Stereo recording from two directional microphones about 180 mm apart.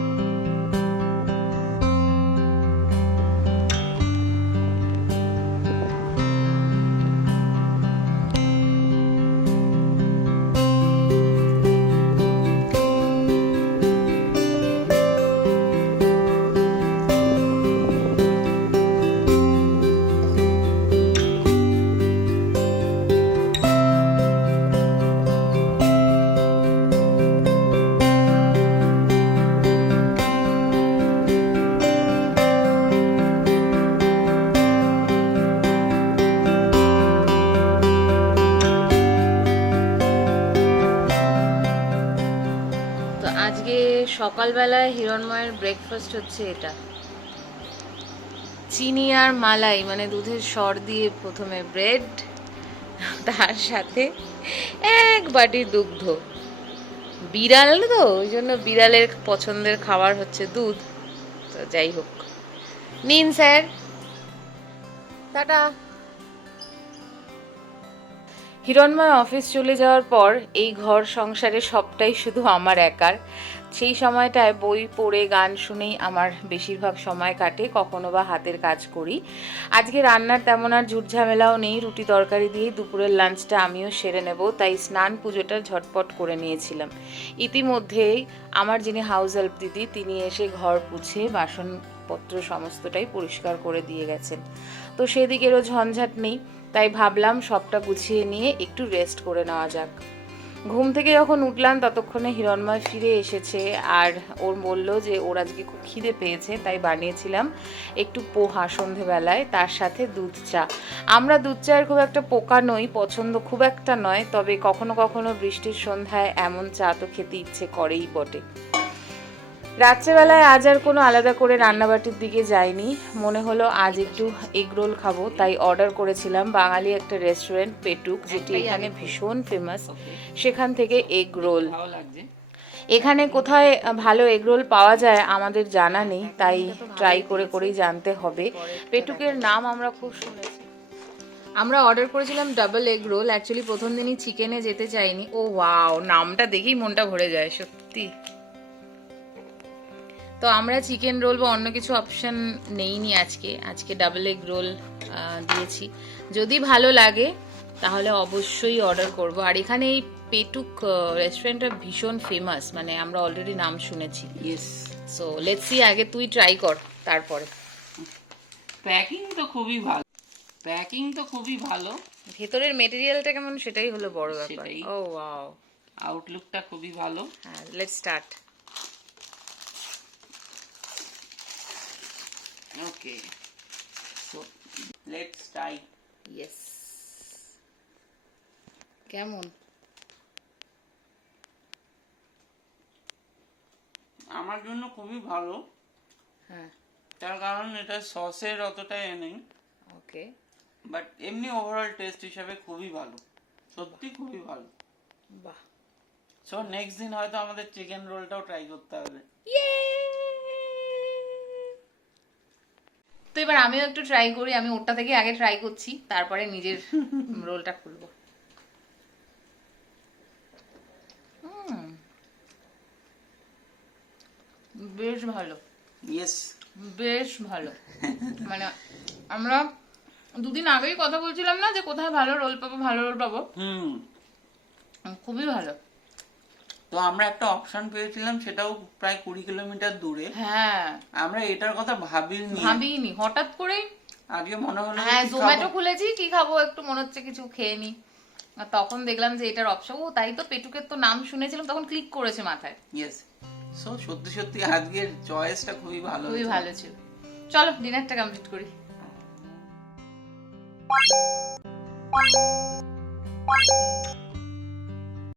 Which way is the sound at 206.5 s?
10° left (ahead or behind).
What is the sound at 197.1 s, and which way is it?
Speech, 5° left (ahead or behind).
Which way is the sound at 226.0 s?
20° left (ahead or behind).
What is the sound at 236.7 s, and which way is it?
Speech, 25° left (ahead or behind).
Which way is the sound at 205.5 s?
50° left (ahead or behind).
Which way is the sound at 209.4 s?
45° left (ahead or behind).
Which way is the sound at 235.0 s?
5° right (ahead or behind).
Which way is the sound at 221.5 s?
Centre (ahead or behind).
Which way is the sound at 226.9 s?
5° right (ahead or behind).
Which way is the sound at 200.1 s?
45° left (ahead or behind).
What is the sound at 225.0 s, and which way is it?
Speech, 5° right (ahead or behind).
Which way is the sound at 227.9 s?
20° left (ahead or behind).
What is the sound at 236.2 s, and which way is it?
Biting, 25° left (ahead or behind).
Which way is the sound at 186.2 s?
50° left (ahead or behind).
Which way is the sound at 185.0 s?
5° left (ahead or behind).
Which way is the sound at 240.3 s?
10° right (ahead or behind).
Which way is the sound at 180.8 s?
10° left (ahead or behind).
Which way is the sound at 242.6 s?
10° right (ahead or behind).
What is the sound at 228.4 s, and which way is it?
A woman's voice, 5° right (ahead or behind).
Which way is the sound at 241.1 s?
20° left (ahead or behind).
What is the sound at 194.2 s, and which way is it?
Speech, 5° left (ahead or behind).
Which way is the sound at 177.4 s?
5° right (ahead or behind).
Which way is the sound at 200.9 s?
5° left (ahead or behind).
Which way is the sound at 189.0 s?
45° left (ahead or behind).